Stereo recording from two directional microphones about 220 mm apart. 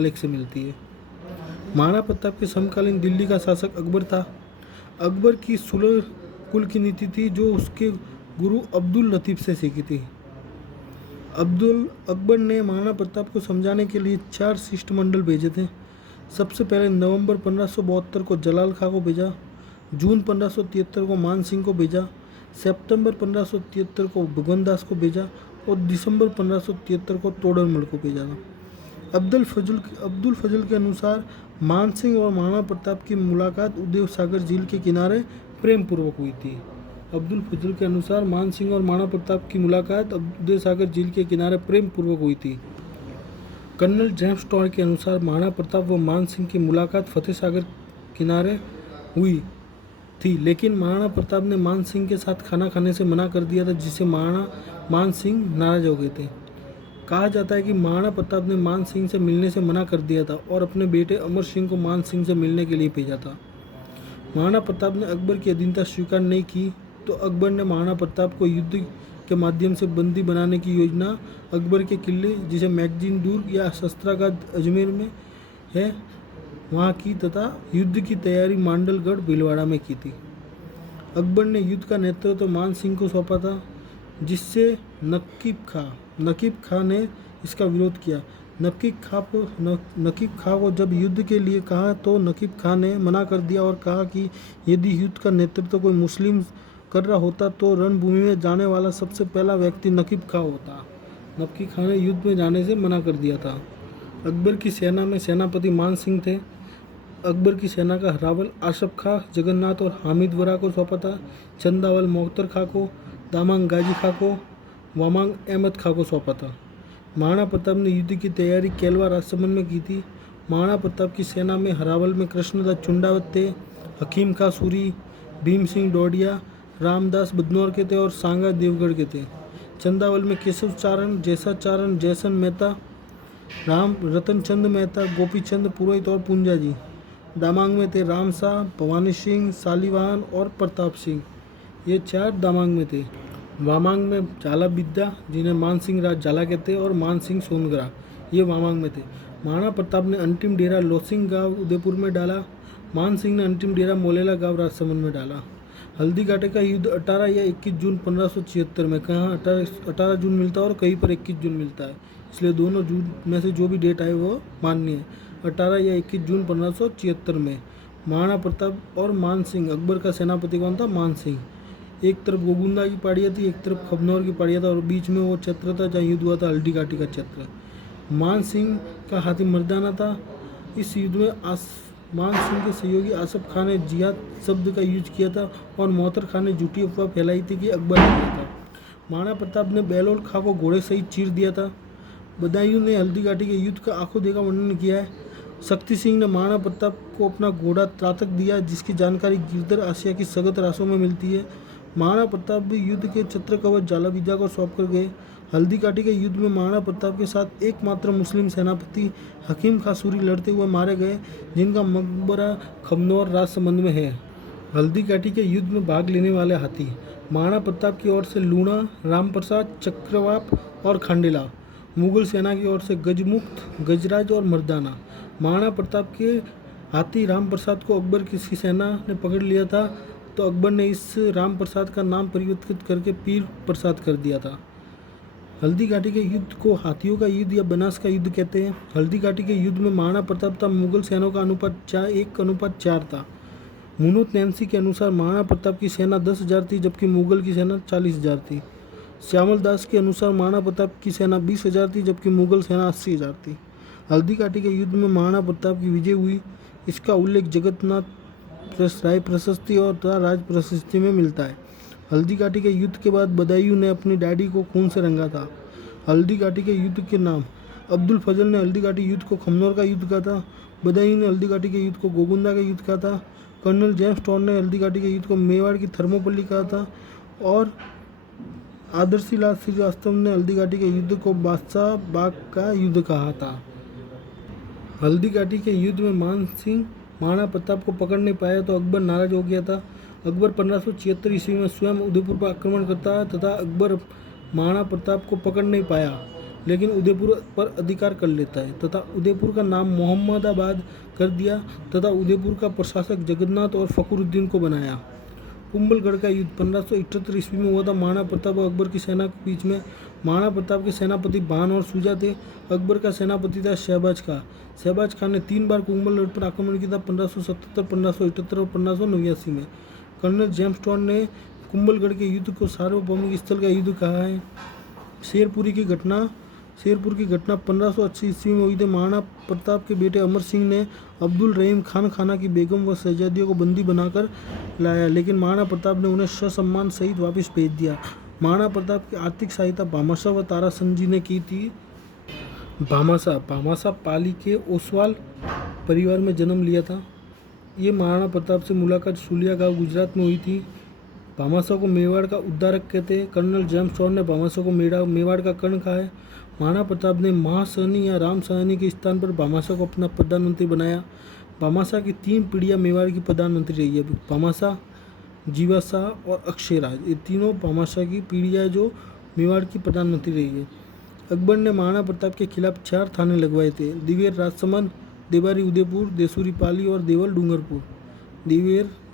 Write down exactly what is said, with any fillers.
लेख से मिलती है। महाराणा प्रताप के समकालीन दिल्ली का शासक अकबर था। अकबर की सुलह कुल की नीति थी जो उसके गुरु अब्दुल लतीफ़ से सीखी थी। अब्दुल अकबर ने महाराणा प्रताप को समझाने के लिए चार शिष्टमंडल भेजे थे। सबसे पहले नवंबर पंद्रह सौ बहत्तर को जलाल खां को भेजा, जून पंद्रह सौ तिहत्तर को मान सिंह को भेजा, सितंबर पंद्रह सौ तिहत्तर को भगवंत दास को भेजा और दिसंबर पंद्रह सौ तिहत्तर को तोडरमल को भेजा था। अब्दुल फजल अब्दुल फजल के अनुसार मान सिंह और महाराणा प्रताप की मुलाकात उदय सागर झील के किनारे प्रेम पूर्वक हुई थी। अब्दुल फजल के अनुसार मान सिंह और महाराणा प्रताप की मुलाकात उदय सागर झील के किनारे प्रेम पूर्वक हुई थी। कर्नल जेम्स टॉय के अनुसार महाराणा प्रताप व मान सिंह की मुलाकात फतेह सागर किनारे हुई थी, लेकिन महाराणा प्रताप ने मान सिंह के साथ खाना खाने से मना कर दिया था, जिससे महाराणा मान सिंह नाराज हो गए थे। कहा जाता है कि महाराणा प्रताप ने मान सिंह से मिलने से मना कर दिया था और अपने बेटे अमर सिंह को मान सिंह से मिलने के लिए भेजा था। महाराणा प्रताप ने अकबर की अधीनता स्वीकार नहीं की तो अकबर ने महाराणा प्रताप को युद्ध के माध्यम से बंदी बनाने की योजना अकबर के किले, जिसे मैगजीन दुर्ग या शस्त्रागार अजमेर में है, वहाँ की तथा युद्ध की तैयारी मांडलगढ़ भीलवाड़ा में की थी। अकबर ने युद्ध का नेतृत्व तो मान सिंह को सौंपा था, जिससे नकीब खां नकीब खां ने इसका विरोध किया। नकीब खां को नकीब खां को जब युद्ध के लिए कहा तो नकीब खां ने मना कर दिया और कहा कि यदि युद्ध का नेतृत्व कोई मुस्लिम कर रहा होता तो रणभूमि में जाने वाला सबसे पहला व्यक्ति नकीब खां होता। नकीब खां ने युद्ध में जाने से मना कर दिया था। अकबर की सेना में सेनापति मान सिंह थे। अकबर की सेना का रावल आशफ खां, जगन्नाथ और हामिद वरा को सौंपा था। चंदावल मोख्तर खां को, दामांग गाजी खां को, वामांग अहमद खां को सौंपा था। महाराणा प्रताप ने युद्ध की तैयारी केलवा राजसमंद में की थी। महाराणा प्रताप की सेना में हरावल में कृष्णदास चुंडावत थे, हकीम खां सूरी, भीम सिंह डोडिया, रामदास बदनौर के थे और सांगा देवगढ़ के थे। चंदावल में केशव चारण, जैसा चारण, जैसन मेहता, राम रतन चंद मेहता, गोपी चंद पुरोहित और पुंजा जी। दामांग में थे राम शाह, भवानी सिंह, सालीवाहन और प्रताप सिंह, ये चार दामांग में थे। वामांग में झाला बिद्दा, जिन्हें मान सिंह राज झाला कहते और मान सिंह सोनगरा, ये वामांग में थे। महाराणा प्रताप ने अंतिम डेरा लोसिंग गांव उदयपुर में डाला। मान सिंह ने अंतिम डेरा मोलेला गांव राजसमंद में डाला। हल्दी घाटी का युद्ध अठारह या इक्कीस जून पंद्रह सौ छिहत्तर में, कहाँ अठारह अठारह जून मिलता है और कहीं पर इक्कीस जून मिलता है, इसलिए दोनों जून में से जो भी डेट आए वो माननी है। अठारह या इक्कीस जून पंद्रह सौ छिहत्तर में महाराणा प्रताप और मान सिंह, अकबर का सेनापति कौन था? मान सिंह। एक तरफ गोगुंदा की पहाड़ियाँ थी, एक तरफ खबनौर की पहाड़ियाँ था और बीच में वो क्षेत्र था जहाँ युद्ध हुआ था, हल्दी घाटी का क्षेत्र। मान सिंह का हाथी मर्दाना था। इस युद्ध में आस मान सिंह के सहयोगी आसफ खां ने जिहाद शब्द का यूज किया था और मोहतर खां ने झूठी अफवाह फैलाई थी कि अकबर ने किया था। महाराणा प्रताप ने बेलोल खां को घोड़े सहित चीर दिया था। बदायूं ने हल्दी घाटी के युद्ध का आंखों देखा वर्णन किया है। शक्ति सिंह ने महाराणा प्रताप को अपना घोड़ा त्राटक दिया, जिसकी जानकारी गिरधर आसिया की सगत रासों में मिलती है। महाराणा प्रताप भी युद्ध के छत्र कवच जालाविद्या को सौंप कर गए। हल्दी घाटी के युद्ध में महाराणा प्रताप के साथ एकमात्र मुस्लिम सेनापति हकीम खां सूरी लड़ते हुए मारे गए, जिनका मकबरा खमनौर राजसमंद में है। हल्दी घाटी के युद्ध में भाग लेने वाले हाथी महाराणा प्रताप की ओर से लूणा, रामप्रसाद, चक्रवाप और खांडेला। मुगल सेना की ओर से गजमुक्त, गजराज और मर्दाना। महाराणा प्रताप के हाथी रामप्रसाद को अकबर की सेना ने पकड़ लिया था, तो अकबर ने इस रामप्रसाद का नाम परिवर्तित करके पीर प्रसाद कर दिया था। हल्दी घाटी के युद्ध को हाथियों का युद्ध या बनास का युद्ध कहते हैं। हल्दी घाटी के युद्ध में महाराणा प्रताप तथा मुगल सेनाओं का अनुपात चार एक अनुपात चार था। मुनोत नैन्सी के अनुसार महाराणा प्रताप की सेना दस हज़ार थी, जबकि मुगल की सेना चालीस हज़ार थी। श्यामल दास के अनुसार महाराणा प्रताप की सेना बीस हज़ार थी, जबकि मुगल सेना अस्सी हज़ार थी। हल्दी घाटी के युद्ध में महाराणा प्रताप की विजय हुई, इसका उल्लेख जगन्नाथ राय प्रशस्ति और राज प्रशस्ति में मिलता है। हल्दी घाटी के युद्ध के बाद बदायूं ने अपनी दाढ़ी को खून से रंगा था। हल्दी घाटी के युद्ध के नाम अब्दुल फजल ने हल्दी घाटी युद्ध को खमनौर का युद्ध कहा था। बदायूं ने हल्दी घाटी के युद्ध को गोगुंदा का युद्ध कहा था। कर्नल जेम्स टॉड ने हल्दी घाटी के युद्ध को मेवाड़ की थर्मोपल्ली कहा था और आदर्शी लाल श्रीवास्तव ने हल्दी घाटी के युद्ध को बादशाह बाग का युद्ध कहा था। हल्दी घाटी के युद्ध में मान सिंह महाराणा प्रताप को पकड़ नहीं पाया, तो अकबर नाराज हो गया था। अकबर पंद्रह सौ छिहत्तर ईस्वी में स्वयं उदयपुर पर आक्रमण करता है तथा अकबर महाराणा प्रताप को पकड़ नहीं पाया, लेकिन उदयपुर पर अधिकार कर लेता है तथा उदयपुर का नाम मोहम्मदाबाद कर दिया तथा उदयपुर का प्रशासक जगन्नाथ और फखरुद्दीन को बनाया। कुंभलगढ़ का युद्ध पंद्रह सौ इकहत्तर ईस्वी में हुआ था। महाराणा प्रताप और अकबर की सेना के बीच में। महाराणा प्रताप के सेनापति भान और सूजा थे। अकबर का सेनापति था शहबाज खां। शहबाज खां ने तीन बार कुंभलगढ़ पर आक्रमण किया था, पंद्रह सौ सतहत्तर, पंद्रह सौ इकहत्तर और पंद्रह सौ नवासी में। कर्नल जेम्स टॉड ने कुंभलगढ़ के युद्ध को सार्वभौमिक स्थल का युद्ध कहा है। शेरपुरी की घटना शेरपुर की घटना पंद्रह सौ अस्सी ईस्वी में हुई थी। महाराणा प्रताप के बेटे अमर सिंह ने अब्दुल रहीम खान खाना की बेगम व शहजादियों को बंदी बनाकर लाया, लेकिन महाराणा प्रताप ने उन्हें ससम्मान सहित वापस भेज दिया। महाराणा प्रताप की आर्थिक सहायता भामाशाह व ताराचंद जी ने की थी। भामाशाह भामाशाह पाली के ओसवाल परिवार में जन्म लिया था। ये महाराणा प्रताप से मुलाकात सुलिया गाँव गुजरात में हुई थी। भामाशाह को मेवाड़ का उद्धारक कहते हैं। कर्नल जेम्स टॉड ने भामाशाह को मेड़ा मेवाड़ का कर्ण कहा है। महाराणा प्रताप ने महासहनी या राम सहनी के स्थान पर भामाशाह को अपना प्रधानमंत्री बनाया। भामाशाह की तीन पीढ़ियां मेवाड़ की प्रधानमंत्री रही है। भामाशाह, जीवाशाह और अक्षयराज, ये तीनों भामाशाह की पीढ़ियां जो मेवाड़ की प्रधानमंत्री रही है। अकबर ने महाराणा प्रताप के खिलाफ चार थाने लगवाए थे: दिवेर राजसमंद, देवारी उदयपुर, देसूरी पाली और देवल डूंगरपुर। दिवेर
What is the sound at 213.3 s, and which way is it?
Speech, 55° left (ahead or behind).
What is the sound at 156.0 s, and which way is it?
Speech, 55° left (ahead or behind).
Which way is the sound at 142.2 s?
55° left (ahead or behind).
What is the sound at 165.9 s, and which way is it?
Speech, 60° left (ahead or behind).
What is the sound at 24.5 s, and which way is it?
Speech, 70° left (ahead or behind).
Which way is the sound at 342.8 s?
55° left (ahead or behind).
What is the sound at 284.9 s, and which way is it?
A man's voice, 55° left (ahead or behind).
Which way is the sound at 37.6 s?
50° left (ahead or behind).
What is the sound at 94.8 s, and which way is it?
Speech, 70° left (ahead or behind).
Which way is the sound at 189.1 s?
60° left (ahead or behind).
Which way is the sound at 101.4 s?
50° left (ahead or behind).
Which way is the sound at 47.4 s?
50° left (ahead or behind).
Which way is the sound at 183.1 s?
65° left (ahead or behind).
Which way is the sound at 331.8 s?
70° left (ahead or behind).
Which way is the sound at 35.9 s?
45° left (ahead or behind).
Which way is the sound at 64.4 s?
55° left (ahead or behind).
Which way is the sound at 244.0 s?
50° left (ahead or behind).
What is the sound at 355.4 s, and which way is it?
Speech, 55° left (ahead or behind).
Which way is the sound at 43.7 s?
50° left (ahead or behind).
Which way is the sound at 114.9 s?
50° left (ahead or behind).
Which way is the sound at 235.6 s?
55° left (ahead or behind).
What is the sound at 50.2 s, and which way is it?
Speech, 55° left (ahead or behind).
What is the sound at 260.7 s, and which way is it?
Speech, 65° left (ahead or behind).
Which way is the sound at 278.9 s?
65° left (ahead or behind).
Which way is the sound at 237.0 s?
60° left (ahead or behind).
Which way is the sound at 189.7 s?
60° left (ahead or behind).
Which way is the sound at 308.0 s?
55° left (ahead or behind).